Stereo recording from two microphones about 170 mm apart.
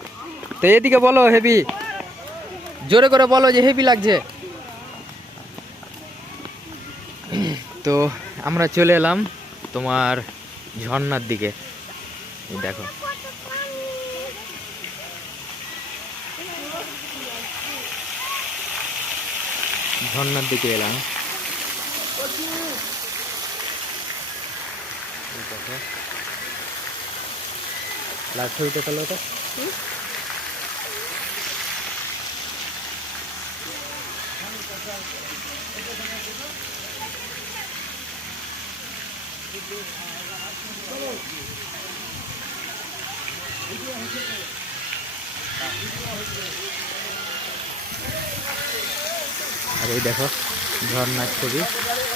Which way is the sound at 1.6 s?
Centre (ahead or behind).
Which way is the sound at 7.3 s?
25° right (ahead or behind).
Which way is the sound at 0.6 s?
10° right (ahead or behind).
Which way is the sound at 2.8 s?
30° right (ahead or behind).